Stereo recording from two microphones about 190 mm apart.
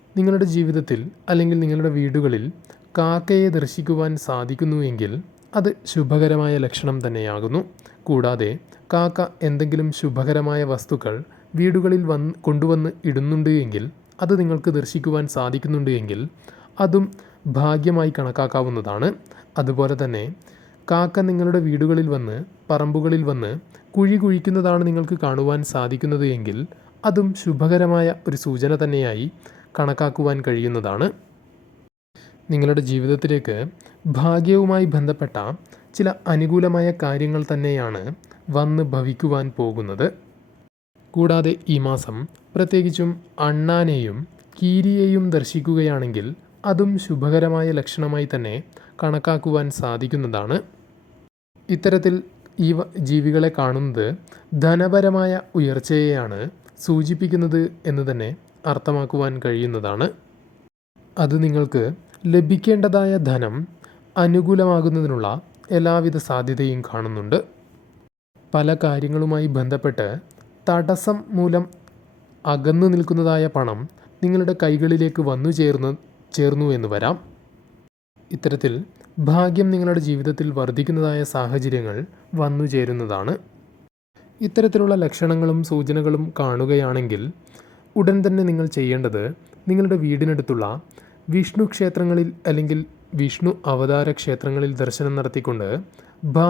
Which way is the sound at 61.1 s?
25° left (ahead or behind).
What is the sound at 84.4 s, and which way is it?
Speech, 25° left (ahead or behind).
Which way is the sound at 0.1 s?
20° left (ahead or behind).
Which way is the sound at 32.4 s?
25° left (ahead or behind).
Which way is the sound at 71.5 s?
20° left (ahead or behind).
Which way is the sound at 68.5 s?
30° left (ahead or behind).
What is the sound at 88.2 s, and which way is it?
Speech, 15° left (ahead or behind).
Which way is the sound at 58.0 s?
20° left (ahead or behind).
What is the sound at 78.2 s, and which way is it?
Speech, 25° left (ahead or behind).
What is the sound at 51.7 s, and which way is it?
Speech, 25° left (ahead or behind).